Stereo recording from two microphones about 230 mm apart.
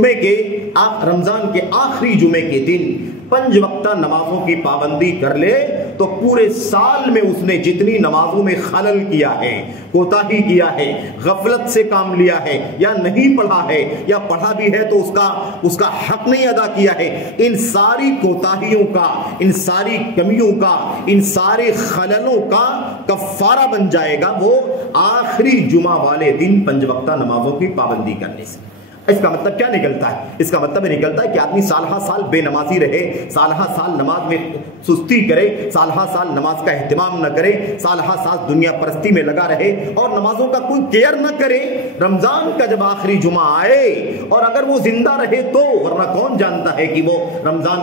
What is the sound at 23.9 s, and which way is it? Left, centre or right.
A man's voice, left.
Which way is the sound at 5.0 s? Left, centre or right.
Left.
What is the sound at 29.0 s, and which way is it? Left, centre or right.
A man's voice, left.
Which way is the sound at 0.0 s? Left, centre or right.
Left.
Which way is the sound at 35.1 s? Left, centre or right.
Left.